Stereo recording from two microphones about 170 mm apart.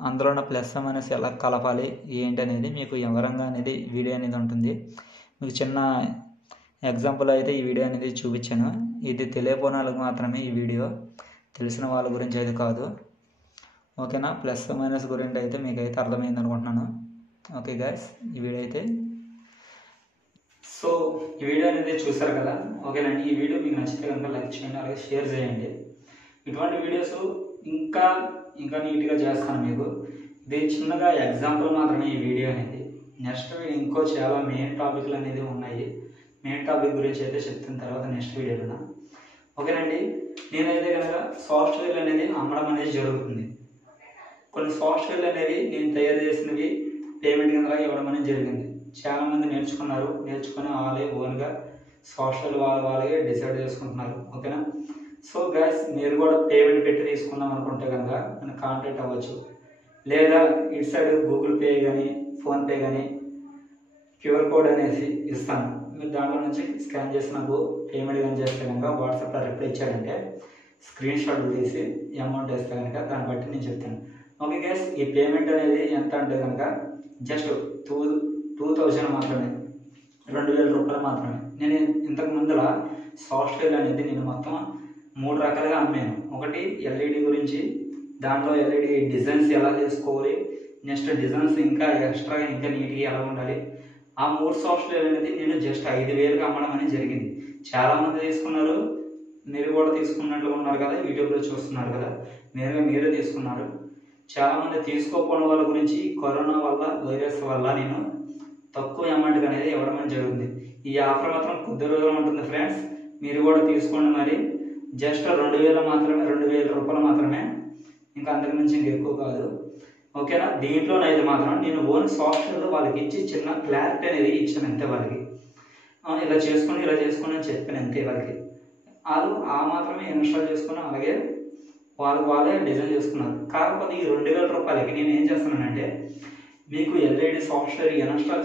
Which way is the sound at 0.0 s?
25° left (ahead or behind).